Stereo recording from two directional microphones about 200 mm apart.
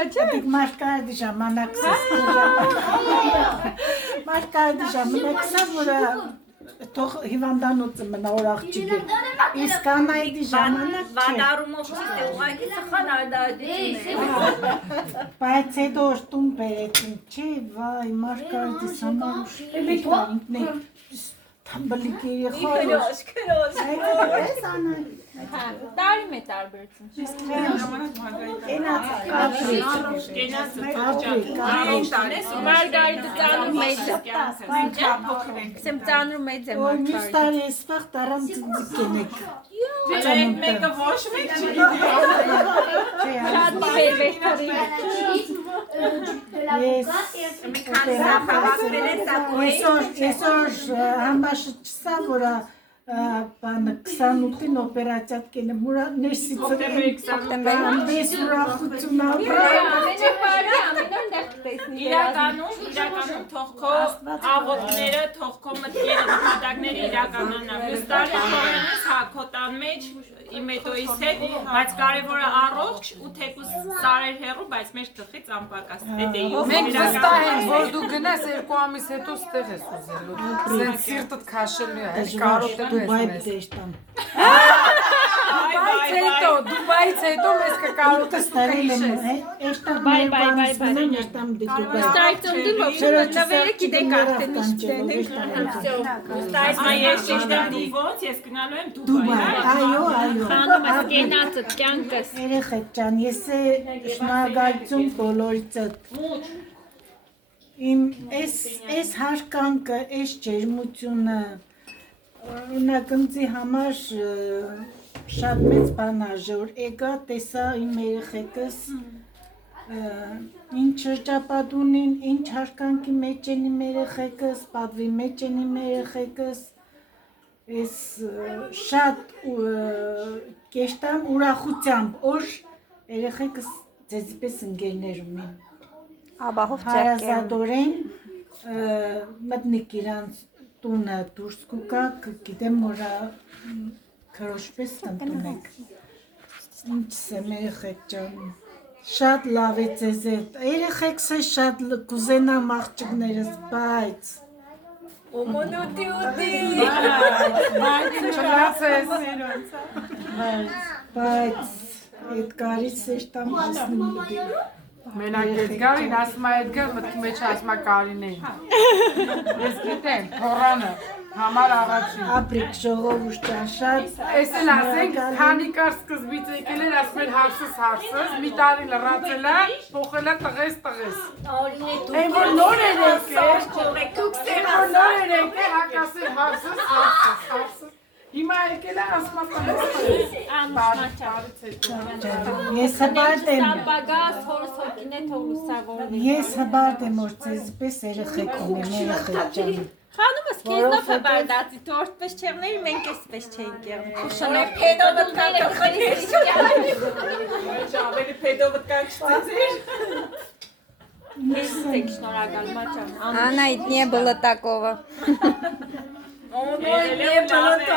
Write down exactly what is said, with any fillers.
अधिक मास काय दिशा माना मास काय दिशा माना sabura toch hivandan utma oraqçı iskanay dişa manak vadarum oxiste uaqi saxana da dine paetse dostum peretin çi vay markaydı samaruş evet ne tambaliki xoş kroş evet sana darim eter bertin genat kapri genat kapri margarita tanrı meyce sem tanrı meyce o mistari sfaq taram tzikenek evet mega hoş mekçi hadi bebekleri yes mekanza havasvelesa eso eso hambaşçısa bura pan ksanutin operacat kene mura nesitse september besura khutuna bene parya minon daxtesni իրականում իրականում թողքո աղոտները թողքո մտքերը նպատակները իրականանան վստահ ես հա քո տան մեջ իմետոյից հետ բայց կարևորը առողջ ու թեկուս սարեր հեռու բայց մեր գլխից անպակաս դե մենք վստահ ենք որ դու գնաս երկու ամիս հետո ստեղ ես ուզելու սենց սիրտդ քաշելու է կարող է Dubai դեշտան Dubai հետո Dubai հետո մեզ կարող է ստարել էստա բայբայբայբայէստամ դե Dubai Ստայցում դու նավերը գիտեք արդեն ինչտեն Ստայց այս շեշտան դիվոց ես գնալու եմ Dubai այո այո Խանում ես կենացդ կյանքս Երեխեք ջան ես շնորհակալություն բոլորիցդ Իմ այս այս հարկանքը այս ջերմությունը Ունակնցի համար շատ մեծ բան արժե որ եկա տեսա իմ երեխեքս ինչ շրջապատ ունին, ինչ հարկանքի մեջ են իմ երեխեքս, պատվի մեջ են իմ երեխեքս ես շատ կեշտամ ուրախությամբ որ երեխեքս ձեզ պես ընկերներ ունին հարազատորեն մտնիկ իրանց տունը դուրս կուկակ, գիտեմ որա քրոշպես տնտունեք, ինչ սեմ երեխեք ջան, շատ լավ է ձեզ հետ, երեխեքս է շատ կուզենամ աղջիկներս, բայց Օմոնոտի ուտի, բայց չլացես, բայց էդգարից էշտամ հասնում ուտի Մենակ Էդգարին ասում է Էդգար մտքի մեջ ասում է Կարինեին Ես գիտեմ, թորանը, համար առաջին Ապրիկ ժողովուրդան շատ Ես էլ ասենք, քանի կար սկզբից եկել էր ասում էր հարսս հարսս մի տարի լռացել է, փոխել է տղես տղես Այն որ նոր էր եկել, այն որ նոր էր եկել, հակասել հարսս հարսս հարսս Հիմա եկել է ասում Ես հբարդ եմ Ես հբարդ եմ որ ձեզ պես երեխեք ունեմ երեխեք ջան Խանումս քեզնով հբարդացի դու որպես չեղների մենք էսպես չենք եղել Շնորհ փեդովտկան ավելի փեդովտկան չծեզեր Ես շնորհակալ մաչան Անա, it не было такого Ой, не было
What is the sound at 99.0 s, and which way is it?
Speech, 20° right (ahead or behind).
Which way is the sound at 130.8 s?
5° left (ahead or behind).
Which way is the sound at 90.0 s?
35° left (ahead or behind).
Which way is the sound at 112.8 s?
10° left (ahead or behind).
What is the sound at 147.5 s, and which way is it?
A woman's voice, 15° left (ahead or behind).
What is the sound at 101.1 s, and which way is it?
A woman's voice, 35° left (ahead or behind).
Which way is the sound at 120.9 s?
5° left (ahead or behind).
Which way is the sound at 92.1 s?
20° left (ahead or behind).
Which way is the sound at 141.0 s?
10° left (ahead or behind).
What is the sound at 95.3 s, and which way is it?
A woman's voice, 20° right (ahead or behind).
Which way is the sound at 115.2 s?
10° left (ahead or behind).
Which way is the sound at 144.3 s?
15° left (ahead or behind).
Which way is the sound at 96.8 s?
5° left (ahead or behind).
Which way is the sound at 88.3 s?
15° right (ahead or behind).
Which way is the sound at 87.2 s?
5° left (ahead or behind).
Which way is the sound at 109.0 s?
5° left (ahead or behind).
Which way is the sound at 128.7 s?
10° left (ahead or behind).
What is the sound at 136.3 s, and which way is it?
A woman's voice, 5° left (ahead or behind).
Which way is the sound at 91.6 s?
20° right (ahead or behind).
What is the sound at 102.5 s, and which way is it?
A woman's voice, 10° left (ahead or behind).